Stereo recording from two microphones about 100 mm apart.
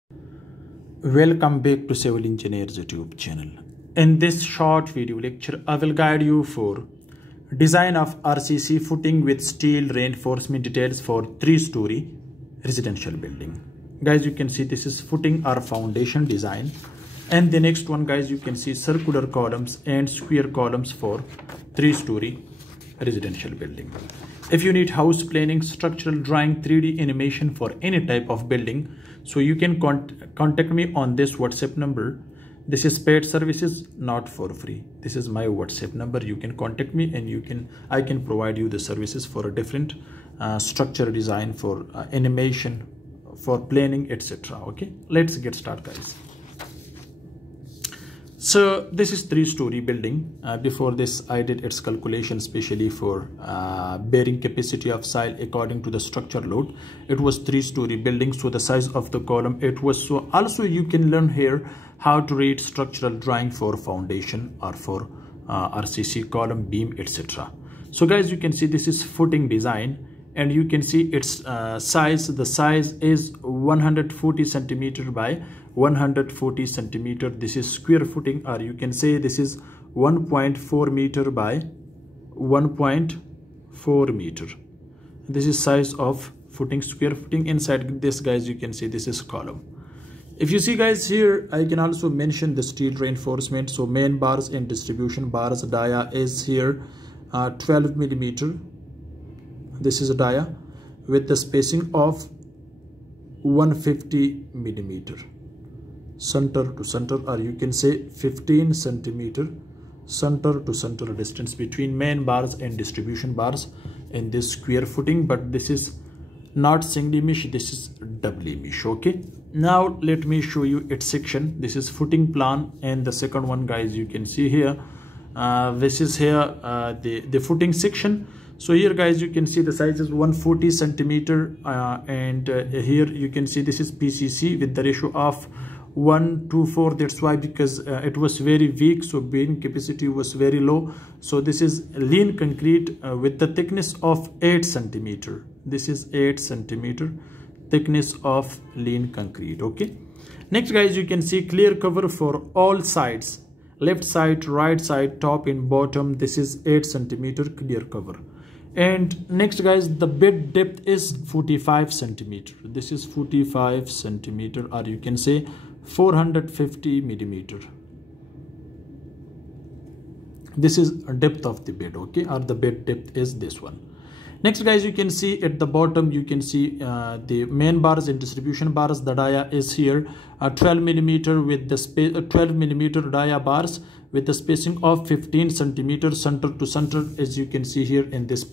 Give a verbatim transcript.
Welcome back to Civil Engineers YouTube channel. In this short video lecture, I will guide you for design of R C C footing with steel reinforcement details for three-story residential building. Guys, you can see this is footing or foundation design. And the next one, guys, you can see circular columns and square columns for three-story residential building. If you need house planning, structural drawing, three D animation for any type of building, so you can con contact me on this WhatsApp number. This is paid services, not for free. This is my WhatsApp number. You can contact me and you can I can provide you the services for a different uh, structure design, for uh, animation, for planning, et cetera. Okay, let's get started, guys. So this is three-story building. Uh, before this, I did its calculation, especially for uh, bearing capacity of soil according to the structure load. It was three-story building, so the size of the column it was. So also you can learn here how to read structural drawing for foundation or for uh, R C C column, beam, et cetera. So guys, you can see this is footing design, and you can see its uh, size. The size is one hundred forty centimeter by one hundred forty centimeter. This is square footing, or you can say this is one point four meter by one point four meter. This is size of footing, square footing. Inside this, guys, you can see this is column. If you see, guys, here I can also mention the steel reinforcement. So main bars and distribution bars dia is here uh, twelve millimeter. This is a dia with the spacing of one hundred fifty millimeter center to center, or you can say fifteen centimeter center to center distance between main bars and distribution bars in this square footing. But this is not single mesh, this is double mesh. Okay, now let me show you its section. This is footing plan, and the second one, guys, you can see here uh, this is here uh, the the footing section. So here, guys, you can see the size is one hundred forty centimeter, uh, and uh, here you can see this is P C C with the ratio of one to four. That's why, because uh, it was very weak, so bearing capacity was very low. So this is lean concrete uh, with the thickness of eight centimeter. This is eight centimeter thickness of lean concrete. Okay, next, guys, you can see clear cover for all sides, left side, right side, top and bottom. This is eight centimeter clear cover. And next, guys, the bed depth is forty-five centimeter. This is forty-five centimeter, or you can say four hundred fifty millimeter. This is a depth of the bed. Okay, or the bed depth is this one. Next, guys, you can see at the bottom, you can see uh, the main bars and distribution bars. The dia is here uh, twelve millimeter with the space uh, twelve millimeter dia bars with the spacing of fifteen centimeters center to center, as you can see here in this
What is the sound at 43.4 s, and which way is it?
Speech, 30° left (ahead or behind).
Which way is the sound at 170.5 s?
40° left (ahead or behind).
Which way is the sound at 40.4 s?
30° left (ahead or behind).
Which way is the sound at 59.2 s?
10° left (ahead or behind).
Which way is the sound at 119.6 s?
Centre (ahead or behind).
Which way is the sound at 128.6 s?
Centre (ahead or behind).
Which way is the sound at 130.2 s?
30° left (ahead or behind).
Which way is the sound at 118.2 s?
35° left (ahead or behind).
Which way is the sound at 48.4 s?
5° left (ahead or behind).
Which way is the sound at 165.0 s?
70° left (ahead or behind).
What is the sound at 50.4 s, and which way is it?
Speech, 55° left (ahead or behind).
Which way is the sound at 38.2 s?
10° left (ahead or behind).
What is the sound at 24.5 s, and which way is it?
Speech, 20° left (ahead or behind).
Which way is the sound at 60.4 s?
35° left (ahead or behind).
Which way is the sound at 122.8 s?
25° left (ahead or behind).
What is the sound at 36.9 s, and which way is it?
Speech, 25° left (ahead or behind).